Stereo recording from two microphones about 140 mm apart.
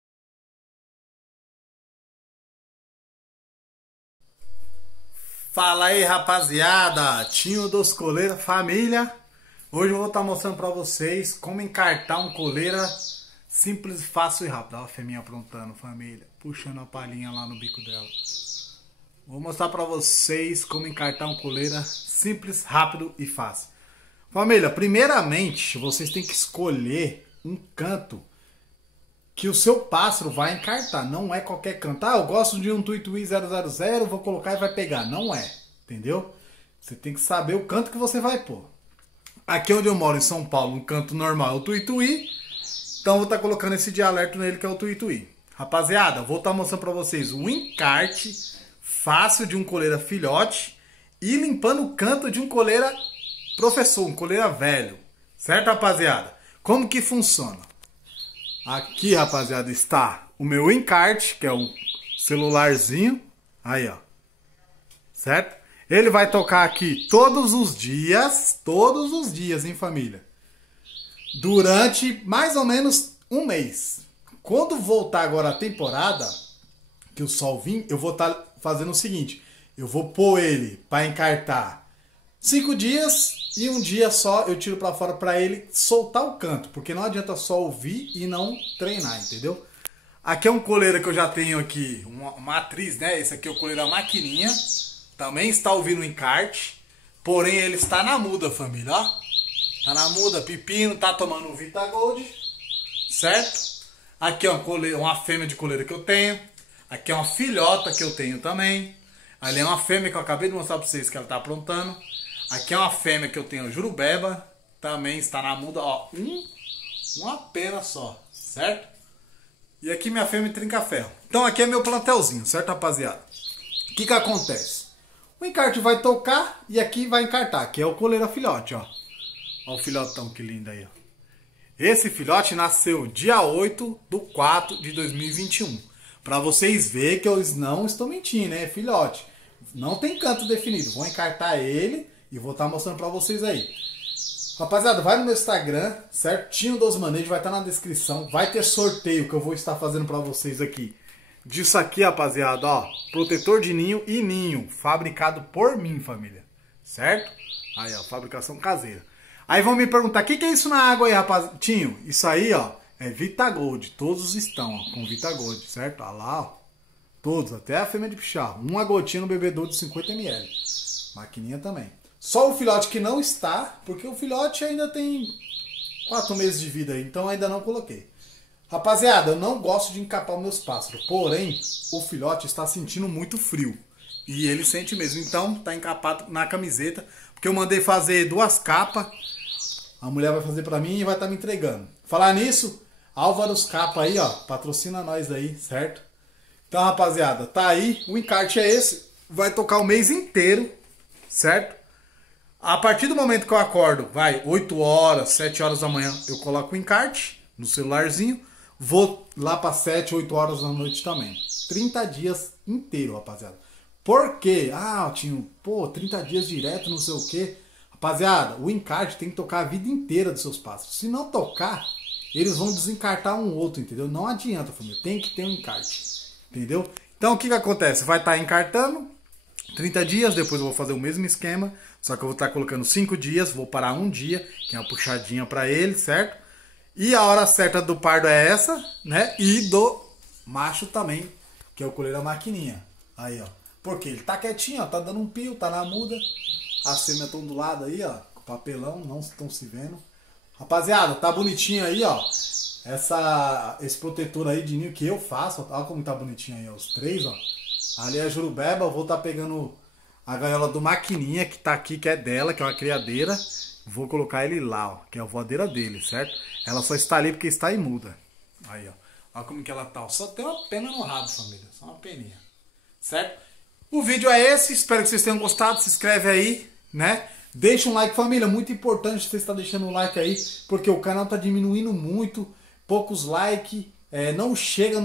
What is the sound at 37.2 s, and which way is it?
Speech, 5° left (ahead or behind).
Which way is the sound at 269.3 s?
Centre (ahead or behind).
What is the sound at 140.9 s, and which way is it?
Speech, 10° left (ahead or behind).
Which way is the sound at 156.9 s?
15° right (ahead or behind).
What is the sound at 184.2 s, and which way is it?
Speech, centre (ahead or behind).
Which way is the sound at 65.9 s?
15° right (ahead or behind).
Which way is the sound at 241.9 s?
15° left (ahead or behind).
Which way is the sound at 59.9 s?
15° right (ahead or behind).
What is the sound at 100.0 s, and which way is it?
Speech, 15° right (ahead or behind).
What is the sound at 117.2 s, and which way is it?
Speech, 5° left (ahead or behind).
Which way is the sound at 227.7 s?
15° right (ahead or behind).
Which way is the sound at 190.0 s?
5° right (ahead or behind).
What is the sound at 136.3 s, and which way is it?
Speech, 35° left (ahead or behind).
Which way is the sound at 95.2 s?
10° right (ahead or behind).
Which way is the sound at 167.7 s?
15° right (ahead or behind).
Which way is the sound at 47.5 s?
5° right (ahead or behind).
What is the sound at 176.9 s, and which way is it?
Speech, centre (ahead or behind).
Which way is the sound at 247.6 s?
25° left (ahead or behind).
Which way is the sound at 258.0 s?
25° left (ahead or behind).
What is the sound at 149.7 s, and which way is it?
Speech, 30° left (ahead or behind).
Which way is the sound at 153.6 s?
20° right (ahead or behind).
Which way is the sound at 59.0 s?
Centre (ahead or behind).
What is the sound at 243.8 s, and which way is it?
Speech, 20° left (ahead or behind).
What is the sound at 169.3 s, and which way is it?
Speech, centre (ahead or behind).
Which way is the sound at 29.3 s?
5° left (ahead or behind).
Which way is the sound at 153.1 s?
5° right (ahead or behind).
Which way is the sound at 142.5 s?
15° left (ahead or behind).